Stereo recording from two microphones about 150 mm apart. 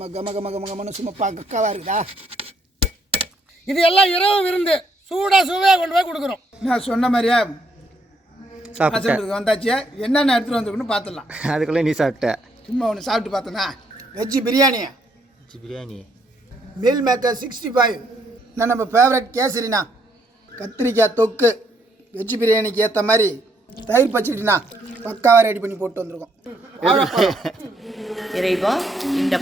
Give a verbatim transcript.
கம கம கம கமன்னு சும்மா பக்கவா இருக்குதா? இது எல்லாம் இரவு விருந்து சூடாக சுவையாக கொண்டு போய் கொடுக்குறோம். நான் சொன்ன மாதிரியா சாப்பிட்டு வந்தாச்சு. என்னென்ன எடுத்துகிட்டு வந்துருக்குன்னு பார்த்துடலாம். அதுக்குள்ளே நீ சாப்பிட்ட சும்மா ஒன்று சாப்பிட்டு பார்த்தேன்னா veg biryani veg biryani meal maker sixty five நான் நம்ம ஃபேவரட் கேசரிண்ணா, கத்திரிக்காய் தொக்கு வெஜ்ஜு பிரியாணிக்கு ஏற்ற மாதிரி தயிர் பச்சடிண்ணா பக்காவாக ரெடி பண்ணி போட்டு வந்திருக்கோம். இறைவா இந்த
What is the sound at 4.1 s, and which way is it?
Speech, 5° left (ahead or behind).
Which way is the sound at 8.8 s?
5° right (ahead or behind).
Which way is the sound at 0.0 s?
45° right (ahead or behind).